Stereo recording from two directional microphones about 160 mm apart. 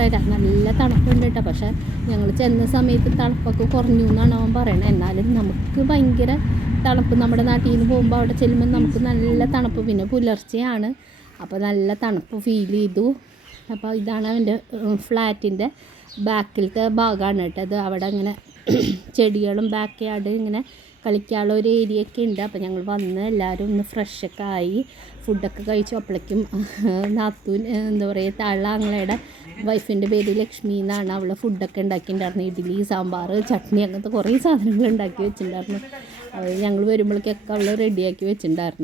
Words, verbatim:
നല്ല തണുപ്പുണ്ട് കേട്ടോ. പക്ഷേ ഞങ്ങൾ ചെന്ന സമയത്ത് തണുപ്പൊക്കെ കുറഞ്ഞു എന്നാണ് അവൻ പറയണത്. എന്നാലും നമുക്ക് ഭയങ്കര തണുപ്പ്. നമ്മുടെ നാട്ടിൽ നിന്ന് പോകുമ്പോൾ അവിടെ ചെല്ലുമ്പോൾ നമുക്ക് നല്ല തണുപ്പ്. പിന്നെ പുലർച്ചെയാണ്, അപ്പോൾ നല്ല തണുപ്പ് ഫീൽ ചെയ്തു. അപ്പോൾ ഇതാണ് അവൻ്റെ ഫ്ലാറ്റിൻ്റെ ബാക്കിലത്തെ ഭാഗമാണ് കേട്ടോ. അത് അവിടെ ഇങ്ങനെ ചെടികളും ബാക്ക് യാർഡ് ഇങ്ങനെ കളിക്കാനുള്ള ഒരു ഏരിയ ഒക്കെ ഉണ്ട്. അപ്പോൾ ഞങ്ങൾ വന്ന് എല്ലാവരും ഒന്ന് ഫ്രഷൊക്കെ ആയി ഫുഡൊക്കെ കഴിച്ചു. അപ്പോഴേക്കും നാത്തൂൻ എന്താ പറയുക താഴെ ആങ്ങളയുടെ വൈഫിൻ്റെ പേര് ലക്ഷ്മി എന്നാണ്. അവൾ ഫുഡൊക്കെ ഉണ്ടാക്കിയിട്ടുണ്ടായിരുന്നു. ഇഡ്ഡലി, സാമ്പാർ, ചട്നി അങ്ങനത്തെ കുറേ സാധനങ്ങൾ ഉണ്ടാക്കി വെച്ചിട്ടുണ്ടായിരുന്നു. അത് ഞങ്ങൾ വരുമ്പോഴേക്കൊക്കെ അവൾ റെഡിയാക്കി വെച്ചിട്ടുണ്ടായിരുന്നു.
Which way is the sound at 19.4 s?
35° right (ahead or behind).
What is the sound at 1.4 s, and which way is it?
A woman's voice, 35° right (ahead or behind).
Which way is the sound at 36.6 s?
35° right (ahead or behind).